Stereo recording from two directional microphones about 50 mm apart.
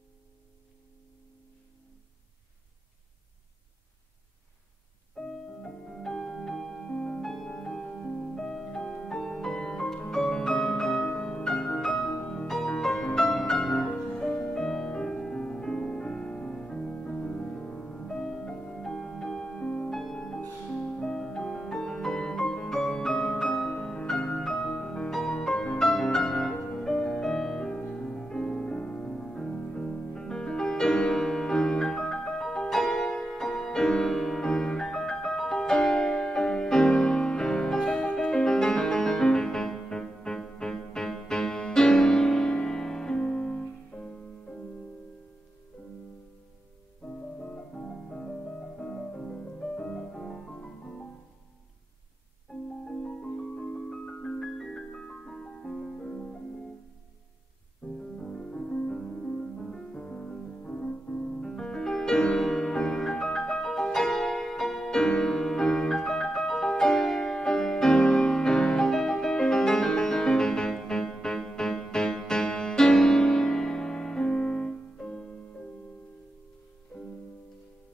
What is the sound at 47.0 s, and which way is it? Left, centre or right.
Music, left.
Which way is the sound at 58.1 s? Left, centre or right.
Left.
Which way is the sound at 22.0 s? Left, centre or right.
Centre.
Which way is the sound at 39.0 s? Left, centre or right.
Centre.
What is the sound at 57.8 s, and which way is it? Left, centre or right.
Music, centre.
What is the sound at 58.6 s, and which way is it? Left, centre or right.
Music, centre.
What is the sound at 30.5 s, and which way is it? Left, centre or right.
Music, centre.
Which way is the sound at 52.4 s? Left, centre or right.
Centre.